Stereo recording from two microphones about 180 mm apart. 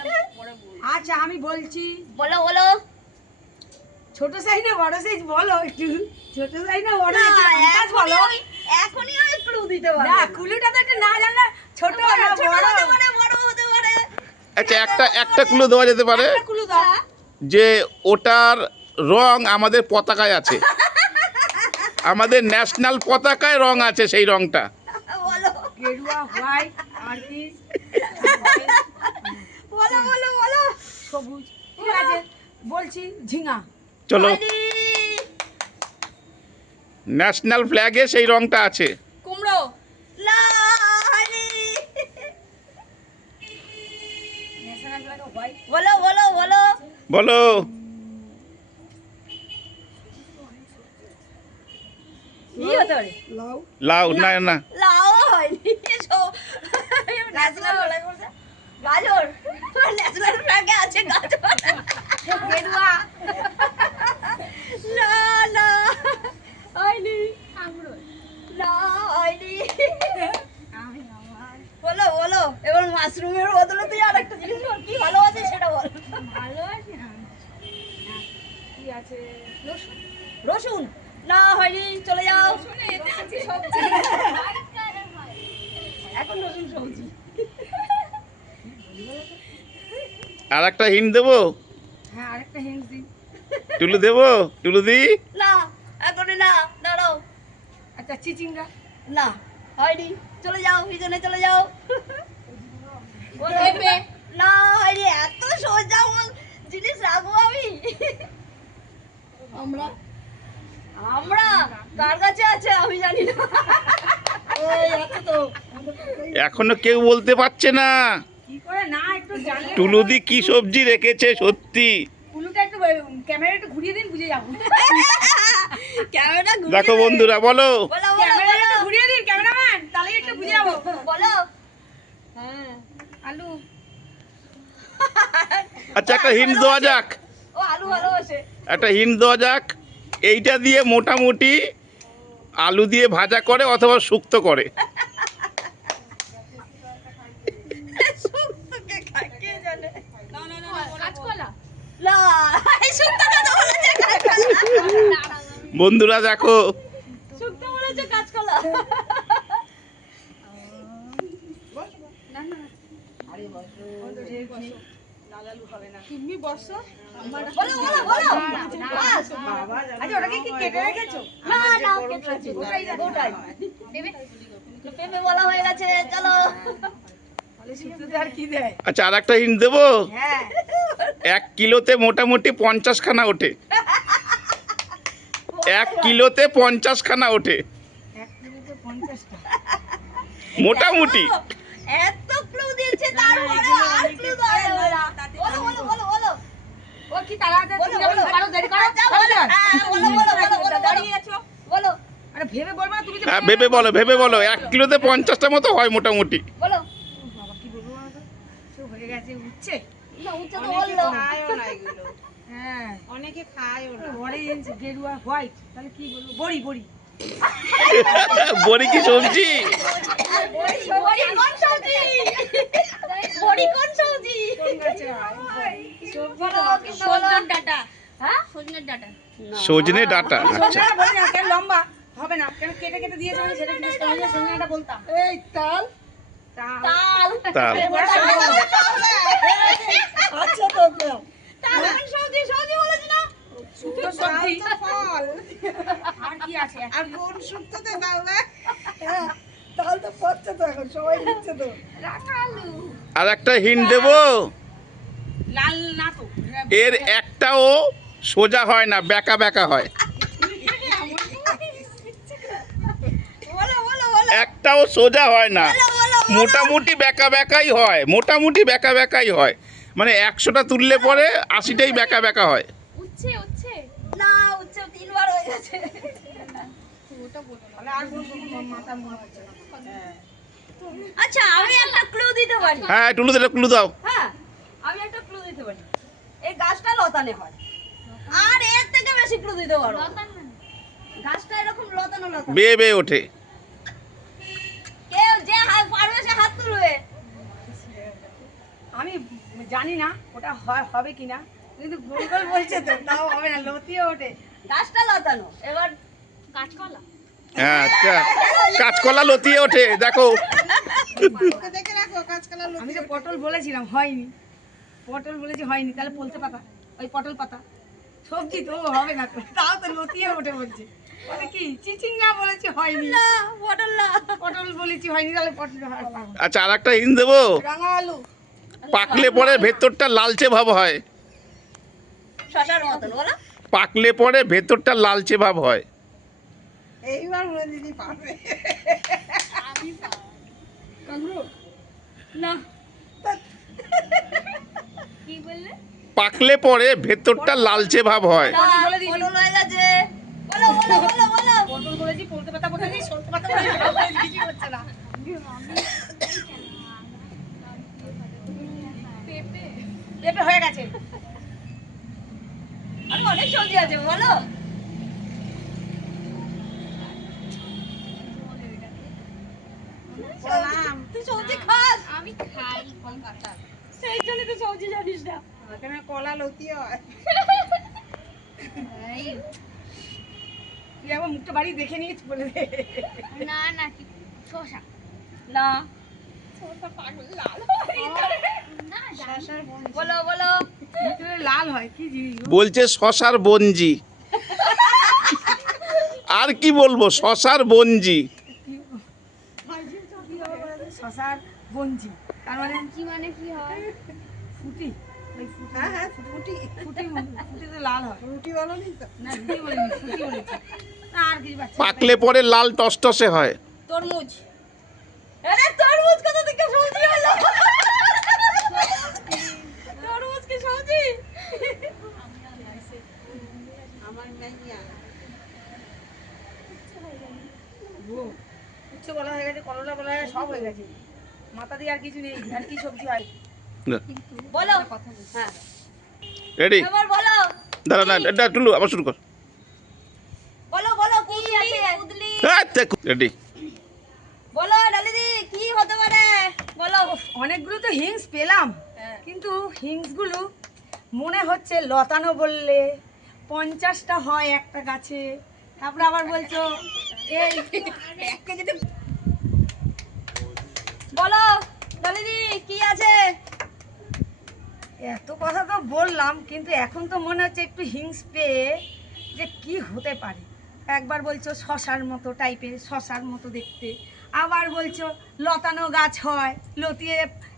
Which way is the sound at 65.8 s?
90° left.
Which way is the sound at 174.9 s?
75° left (ahead or behind).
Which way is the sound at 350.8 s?
75° left (ahead or behind).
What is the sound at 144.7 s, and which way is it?
Chicken, 90° left.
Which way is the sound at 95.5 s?
90° left.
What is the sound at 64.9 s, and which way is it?
Female singing, 90° left.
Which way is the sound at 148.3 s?
90° left.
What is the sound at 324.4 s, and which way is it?
A woman's voice, 25° left (ahead or behind).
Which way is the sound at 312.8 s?
30° left (ahead or behind).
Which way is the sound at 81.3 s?
75° left (ahead or behind).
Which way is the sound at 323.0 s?
90° left.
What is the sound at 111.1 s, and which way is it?
A woman's voice, 75° left (ahead or behind).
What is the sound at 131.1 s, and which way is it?
Speech, 55° left (ahead or behind).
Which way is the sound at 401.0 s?
15° left (ahead or behind).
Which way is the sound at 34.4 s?
85° left.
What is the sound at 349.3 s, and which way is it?
Speech, 90° left.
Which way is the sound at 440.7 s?
45° left (ahead or behind).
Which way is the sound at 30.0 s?
90° left.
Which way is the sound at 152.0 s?
90° left.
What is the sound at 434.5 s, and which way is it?
Speech, 80° left.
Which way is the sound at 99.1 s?
75° left (ahead or behind).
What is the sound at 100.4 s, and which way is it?
A woman's voice, 90° left.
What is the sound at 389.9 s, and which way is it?
Speech, 70° left (ahead or behind).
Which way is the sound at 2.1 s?
90° left.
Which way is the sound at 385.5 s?
60° left (ahead or behind).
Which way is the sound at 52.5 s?
90° left.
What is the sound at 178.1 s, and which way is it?
Speech, centre (ahead or behind).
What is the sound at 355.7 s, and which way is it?
Cough, 50° left (ahead or behind).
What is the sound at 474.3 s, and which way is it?
A woman's voice, centre (ahead or behind).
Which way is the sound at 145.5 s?
90° left.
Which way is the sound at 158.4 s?
65° left (ahead or behind).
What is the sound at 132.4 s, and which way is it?
Speech, 60° left (ahead or behind).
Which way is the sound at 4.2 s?
25° left (ahead or behind).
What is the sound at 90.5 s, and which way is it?
Speech, 5° left (ahead or behind).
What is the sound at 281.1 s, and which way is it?
A woman's voice, 90° left.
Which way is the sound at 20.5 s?
50° left (ahead or behind).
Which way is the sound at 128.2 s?
40° left (ahead or behind).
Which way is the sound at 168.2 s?
15° left (ahead or behind).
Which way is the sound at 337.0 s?
55° left (ahead or behind).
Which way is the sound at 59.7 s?
70° left (ahead or behind).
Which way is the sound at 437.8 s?
5° left (ahead or behind).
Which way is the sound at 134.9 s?
65° left (ahead or behind).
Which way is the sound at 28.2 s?
90° left.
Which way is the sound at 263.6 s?
85° left.